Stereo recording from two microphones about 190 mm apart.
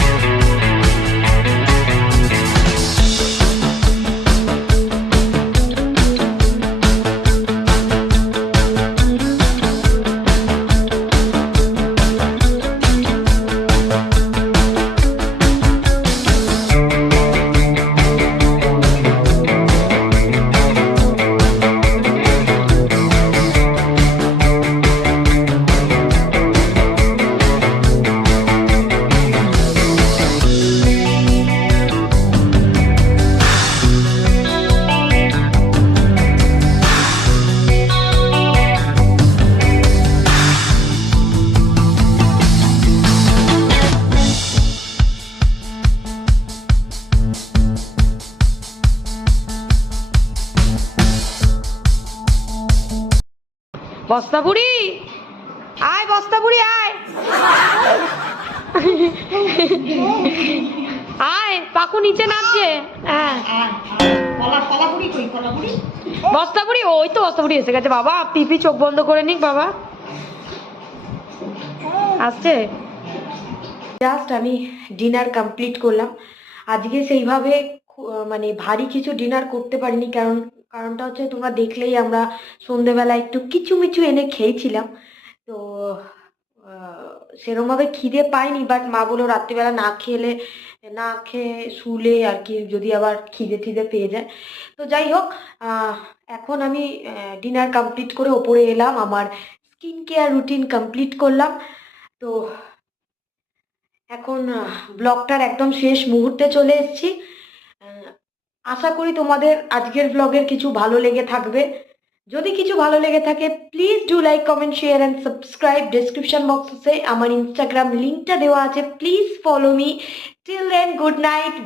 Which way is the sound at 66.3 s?
5° right (ahead or behind).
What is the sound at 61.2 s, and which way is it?
A woman's voice, 5° right (ahead or behind).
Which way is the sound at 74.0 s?
Centre (ahead or behind).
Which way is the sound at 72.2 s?
5° right (ahead or behind).